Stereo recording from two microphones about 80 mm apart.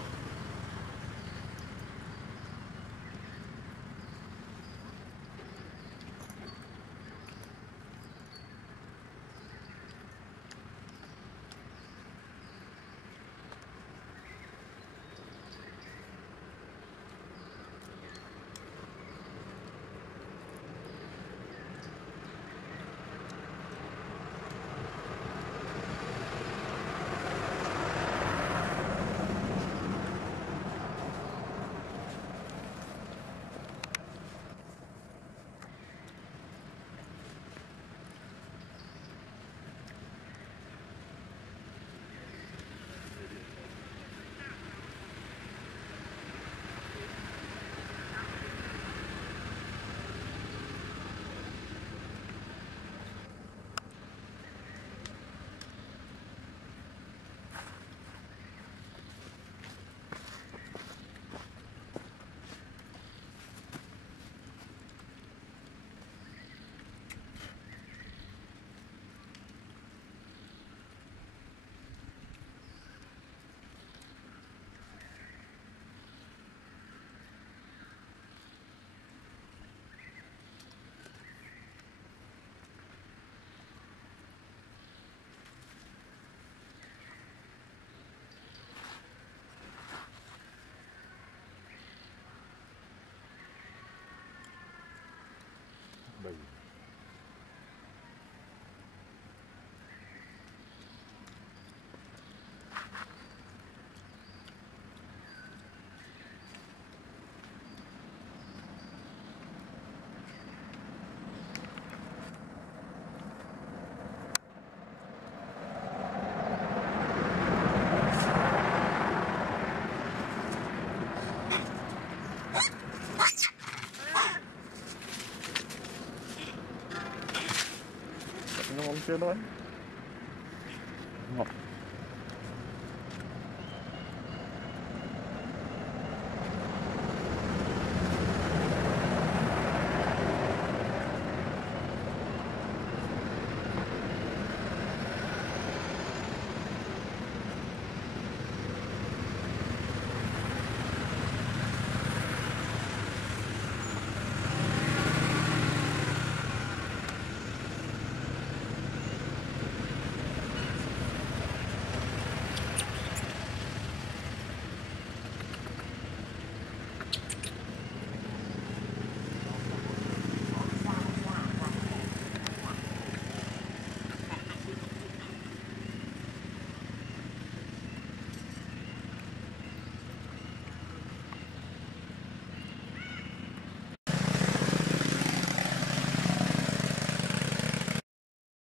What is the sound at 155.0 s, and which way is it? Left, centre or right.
Vehicle, right.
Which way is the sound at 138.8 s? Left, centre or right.
Right.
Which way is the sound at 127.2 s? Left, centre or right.
Centre.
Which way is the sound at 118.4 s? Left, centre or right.
Centre.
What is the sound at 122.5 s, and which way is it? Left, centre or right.
Fowl, right.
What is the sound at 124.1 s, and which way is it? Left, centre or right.
Crow, right.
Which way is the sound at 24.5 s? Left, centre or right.
Centre.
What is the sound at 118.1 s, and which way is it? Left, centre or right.
Vehicle, right.